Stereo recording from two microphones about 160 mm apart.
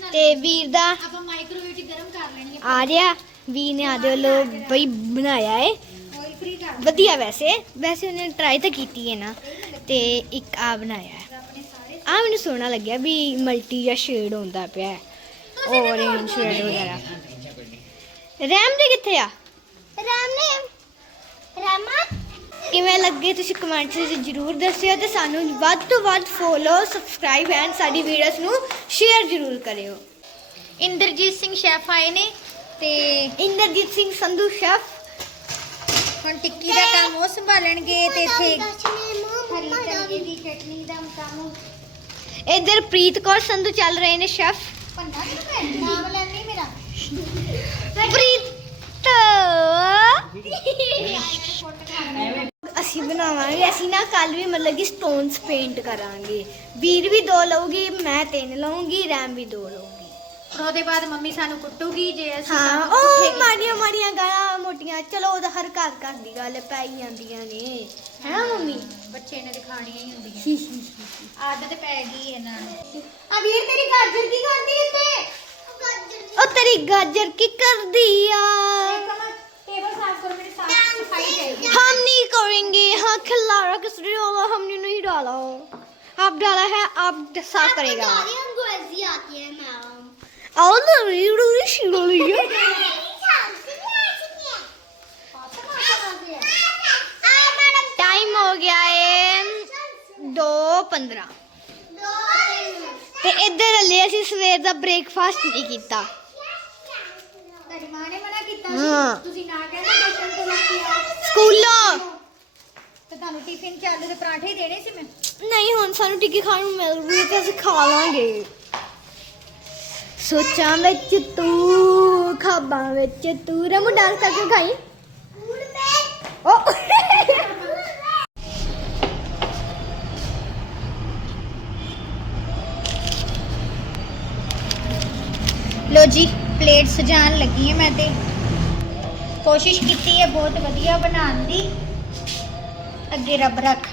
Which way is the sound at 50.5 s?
45° left (ahead or behind).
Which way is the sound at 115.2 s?
40° right (ahead or behind).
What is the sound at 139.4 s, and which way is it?
A woman's voice, 90° left.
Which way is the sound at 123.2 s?
35° right (ahead or behind).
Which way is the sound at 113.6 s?
90° left.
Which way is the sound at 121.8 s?
20° right (ahead or behind).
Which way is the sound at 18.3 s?
5° left (ahead or behind).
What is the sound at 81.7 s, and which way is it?
A woman's voice, centre (ahead or behind).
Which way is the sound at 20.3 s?
20° right (ahead or behind).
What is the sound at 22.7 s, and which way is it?
A woman's voice, centre (ahead or behind).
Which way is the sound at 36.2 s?
80° left.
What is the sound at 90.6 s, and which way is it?
A child's voice, centre (ahead or behind).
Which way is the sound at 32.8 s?
55° left (ahead or behind).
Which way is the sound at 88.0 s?
50° left (ahead or behind).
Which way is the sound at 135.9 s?
65° left (ahead or behind).